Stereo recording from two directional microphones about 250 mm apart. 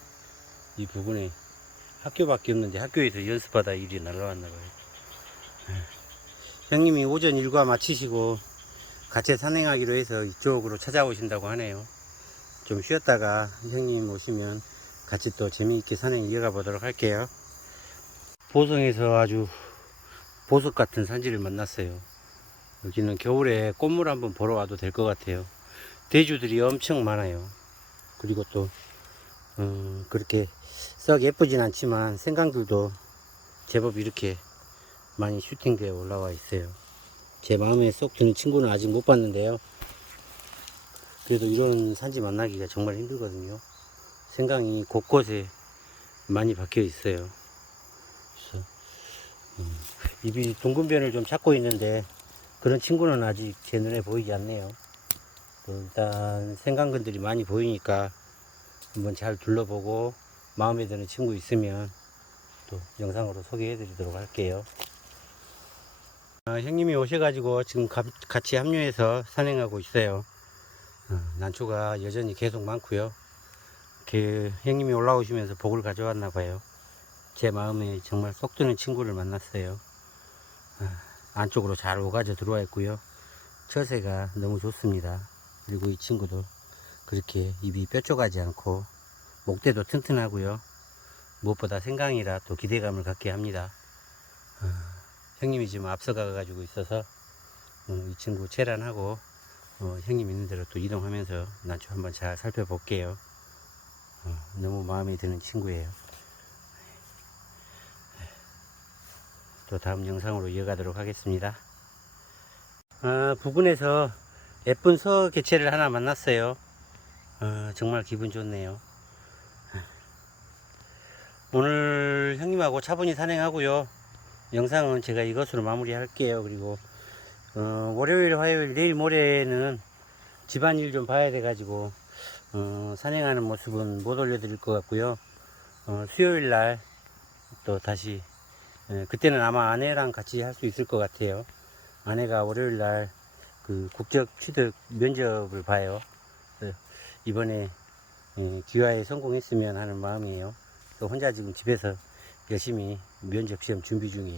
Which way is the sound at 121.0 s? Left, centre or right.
Centre.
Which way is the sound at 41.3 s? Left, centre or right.
Right.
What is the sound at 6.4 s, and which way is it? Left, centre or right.
Speech, centre.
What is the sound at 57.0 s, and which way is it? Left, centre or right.
Speech, centre.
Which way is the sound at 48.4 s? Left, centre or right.
Right.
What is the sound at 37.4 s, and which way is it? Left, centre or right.
Speech, right.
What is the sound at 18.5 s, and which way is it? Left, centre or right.
Speech, centre.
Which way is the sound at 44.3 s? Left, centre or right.
Centre.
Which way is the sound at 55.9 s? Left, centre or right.
Centre.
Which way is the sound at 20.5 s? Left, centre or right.
Centre.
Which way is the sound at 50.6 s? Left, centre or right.
Centre.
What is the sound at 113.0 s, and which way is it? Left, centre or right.
Speech, centre.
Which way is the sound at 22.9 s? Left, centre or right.
Centre.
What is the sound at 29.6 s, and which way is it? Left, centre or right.
Speech, centre.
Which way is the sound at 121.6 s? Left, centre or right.
Centre.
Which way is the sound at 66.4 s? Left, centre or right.
Centre.